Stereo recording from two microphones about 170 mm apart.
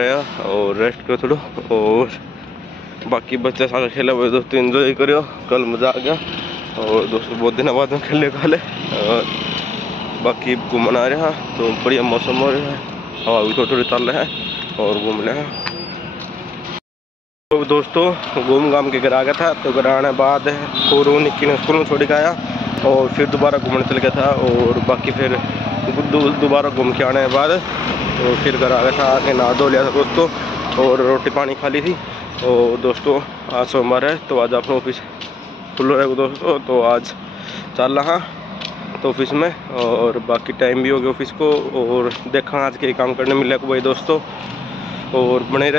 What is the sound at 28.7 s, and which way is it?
Speech, 30° left (ahead or behind).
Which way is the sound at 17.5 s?
10° right (ahead or behind).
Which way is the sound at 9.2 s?
45° right (ahead or behind).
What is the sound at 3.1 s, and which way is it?
Speech, centre (ahead or behind).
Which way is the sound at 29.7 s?
5° left (ahead or behind).